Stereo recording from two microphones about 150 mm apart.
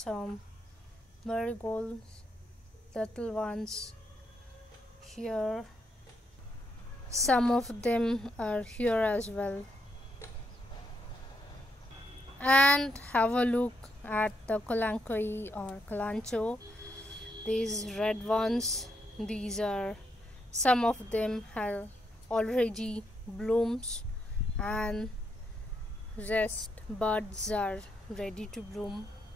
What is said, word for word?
some marigolds, little ones here. Some of them are here as well. And have a look at the Kalankoi or Kalanchoe. These red ones, these are, some of them have already blooms and rest buds are ready to bloom.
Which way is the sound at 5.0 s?
5° left (ahead or behind).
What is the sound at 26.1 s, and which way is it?
A woman's voice, 10° left (ahead or behind).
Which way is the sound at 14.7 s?
10° left (ahead or behind).